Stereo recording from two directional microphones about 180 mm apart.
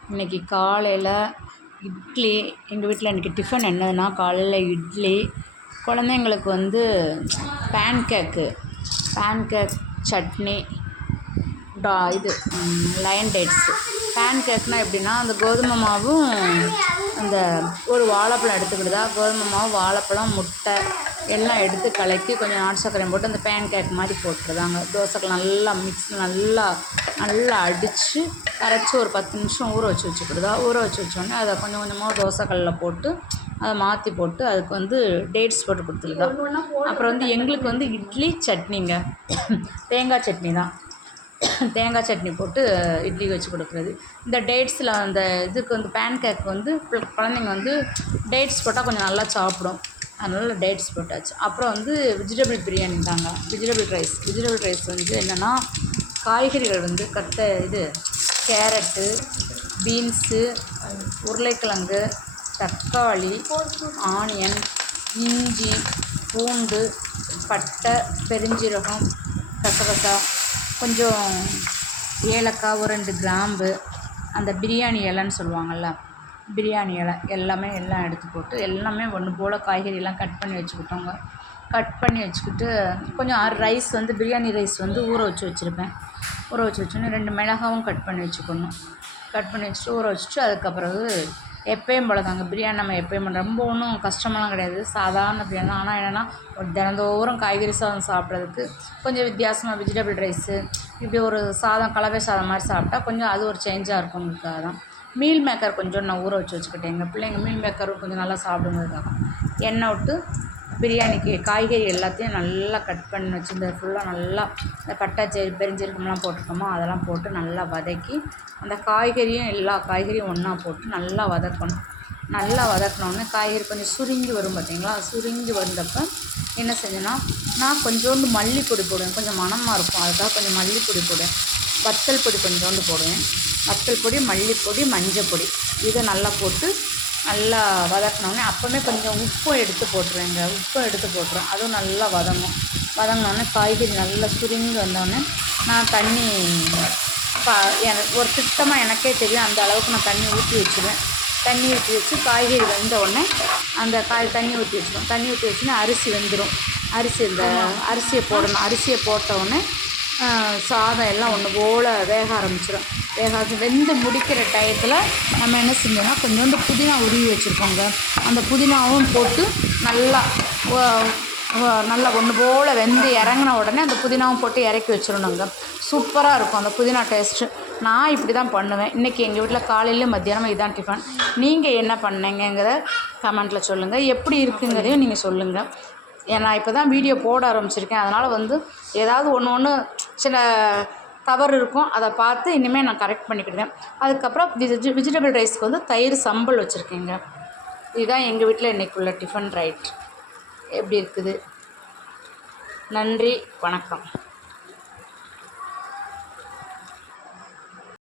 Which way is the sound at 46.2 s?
20° left (ahead or behind).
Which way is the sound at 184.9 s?
30° left (ahead or behind).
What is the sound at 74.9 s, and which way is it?
A woman's voice, 20° left (ahead or behind).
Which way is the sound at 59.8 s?
25° left (ahead or behind).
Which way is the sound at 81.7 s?
20° left (ahead or behind).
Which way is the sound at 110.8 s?
30° right (ahead or behind).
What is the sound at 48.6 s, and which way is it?
A woman's voice, 10° left (ahead or behind).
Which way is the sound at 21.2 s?
25° left (ahead or behind).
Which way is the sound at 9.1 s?
30° left (ahead or behind).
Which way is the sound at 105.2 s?
25° left (ahead or behind).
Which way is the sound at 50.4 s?
20° left (ahead or behind).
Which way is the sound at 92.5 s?
25° left (ahead or behind).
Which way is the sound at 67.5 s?
20° left (ahead or behind).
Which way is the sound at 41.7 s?
25° left (ahead or behind).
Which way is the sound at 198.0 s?
25° left (ahead or behind).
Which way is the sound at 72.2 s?
25° left (ahead or behind).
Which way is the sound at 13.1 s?
25° left (ahead or behind).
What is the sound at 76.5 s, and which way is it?
A woman's voice, 20° left (ahead or behind).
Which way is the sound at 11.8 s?
25° left (ahead or behind).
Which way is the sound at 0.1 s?
35° left (ahead or behind).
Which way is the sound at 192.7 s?
20° left (ahead or behind).